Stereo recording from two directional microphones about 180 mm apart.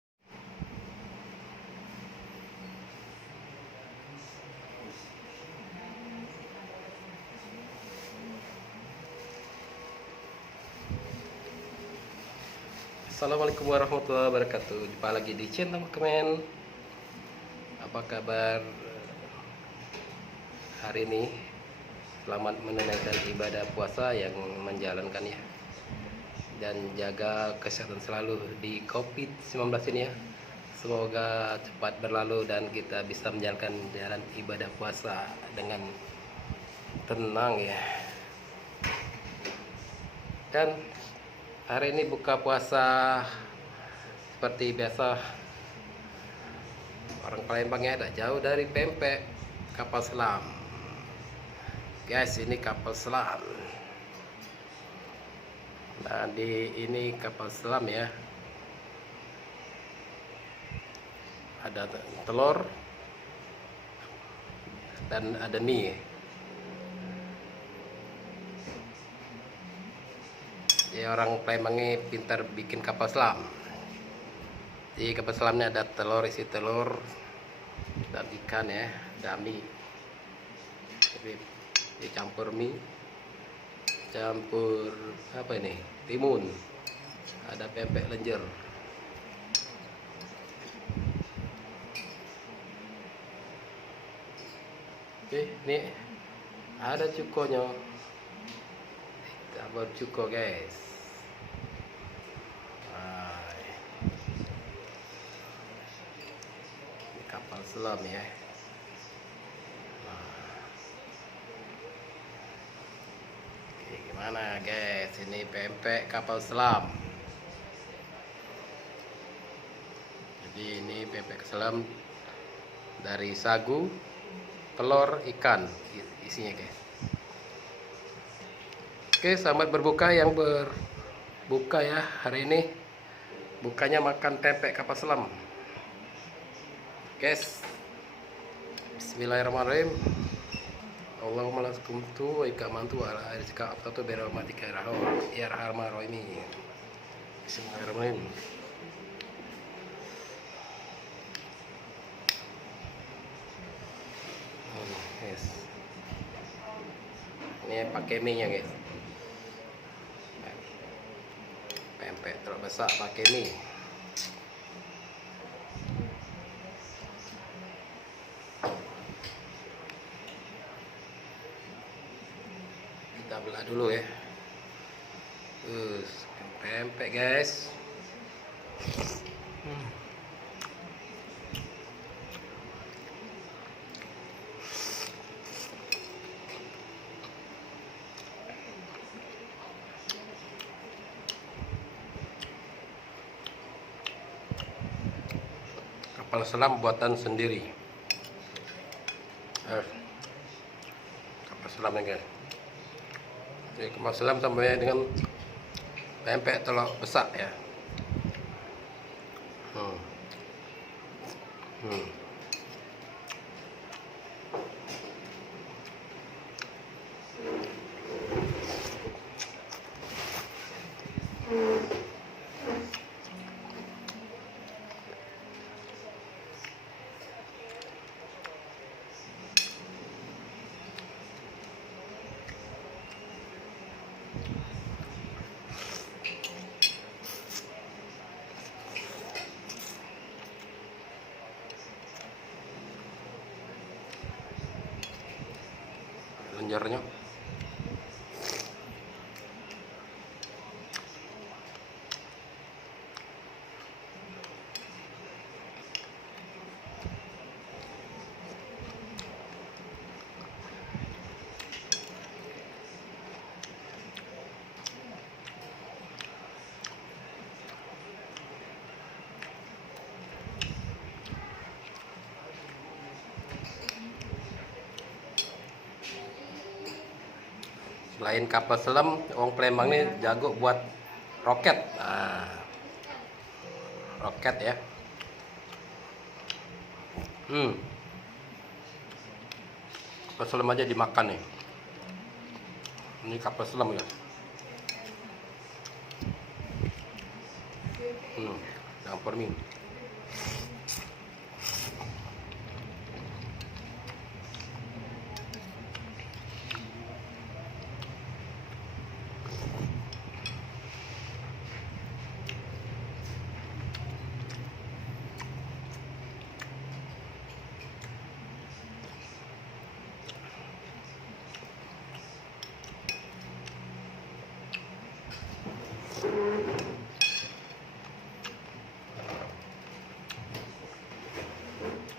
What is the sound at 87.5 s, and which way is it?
A man's voice, centre (ahead or behind).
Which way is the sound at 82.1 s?
Centre (ahead or behind).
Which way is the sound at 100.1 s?
10° left (ahead or behind).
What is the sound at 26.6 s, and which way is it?
Speech, 5° left (ahead or behind).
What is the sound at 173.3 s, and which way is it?
A man's voice, 5° left (ahead or behind).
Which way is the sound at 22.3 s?
10° left (ahead or behind).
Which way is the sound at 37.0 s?
10° left (ahead or behind).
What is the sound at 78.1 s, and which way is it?
A man's voice, 5° right (ahead or behind).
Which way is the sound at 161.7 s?
5° left (ahead or behind).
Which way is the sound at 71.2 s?
Centre (ahead or behind).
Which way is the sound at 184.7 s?
5° left (ahead or behind).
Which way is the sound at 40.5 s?
10° left (ahead or behind).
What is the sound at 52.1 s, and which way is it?
A man's voice, centre (ahead or behind).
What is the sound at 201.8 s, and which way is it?
Speech, centre (ahead or behind).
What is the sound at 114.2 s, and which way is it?
Speech, centre (ahead or behind).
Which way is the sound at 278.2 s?
Centre (ahead or behind).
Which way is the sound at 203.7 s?
Centre (ahead or behind).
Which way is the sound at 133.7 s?
5° left (ahead or behind).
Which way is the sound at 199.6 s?
Centre (ahead or behind).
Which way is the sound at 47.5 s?
Centre (ahead or behind).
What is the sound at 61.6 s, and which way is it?
Speech, 10° left (ahead or behind).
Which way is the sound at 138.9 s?
Centre (ahead or behind).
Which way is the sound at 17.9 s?
5° left (ahead or behind).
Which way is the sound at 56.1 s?
10° left (ahead or behind).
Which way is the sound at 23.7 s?
5° left (ahead or behind).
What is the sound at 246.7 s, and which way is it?
A man's voice, 5° left (ahead or behind).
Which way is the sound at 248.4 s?
Centre (ahead or behind).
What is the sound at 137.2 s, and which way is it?
Speech, centre (ahead or behind).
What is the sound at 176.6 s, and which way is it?
Speech, 5° left (ahead or behind).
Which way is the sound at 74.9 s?
Centre (ahead or behind).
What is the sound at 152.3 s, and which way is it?
Tick, centre (ahead or behind).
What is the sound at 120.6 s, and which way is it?
Speech, centre (ahead or behind).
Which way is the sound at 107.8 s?
10° left (ahead or behind).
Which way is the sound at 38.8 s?
65° right (ahead or behind).